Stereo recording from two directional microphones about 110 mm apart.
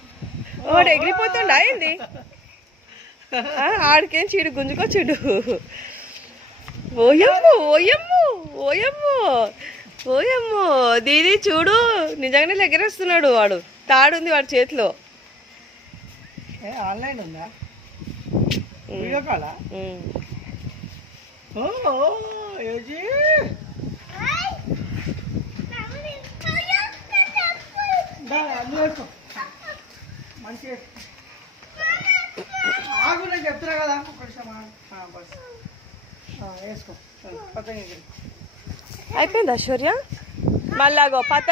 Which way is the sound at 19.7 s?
10° right (ahead or behind).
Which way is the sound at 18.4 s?
Centre (ahead or behind).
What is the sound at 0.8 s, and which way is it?
A woman's voice, 10° right (ahead or behind).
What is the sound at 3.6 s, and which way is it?
A woman's voice, 15° right (ahead or behind).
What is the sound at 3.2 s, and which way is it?
Speech, 40° right (ahead or behind).